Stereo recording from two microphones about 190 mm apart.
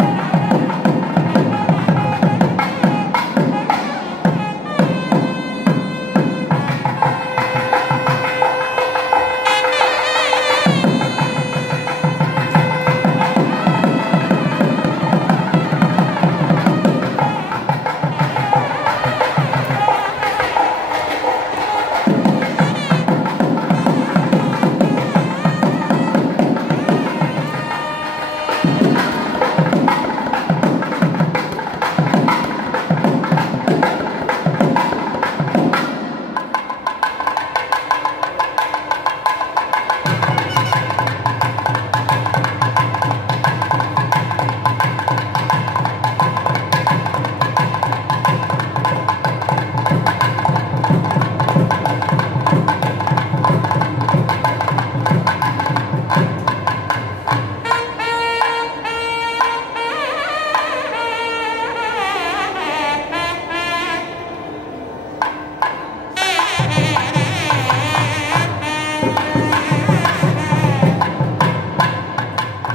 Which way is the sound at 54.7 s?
20° left (ahead or behind).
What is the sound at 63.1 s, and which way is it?
Brass instrument, centre (ahead or behind).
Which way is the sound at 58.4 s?
20° left (ahead or behind).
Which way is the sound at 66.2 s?
Centre (ahead or behind).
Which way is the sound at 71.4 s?
20° left (ahead or behind).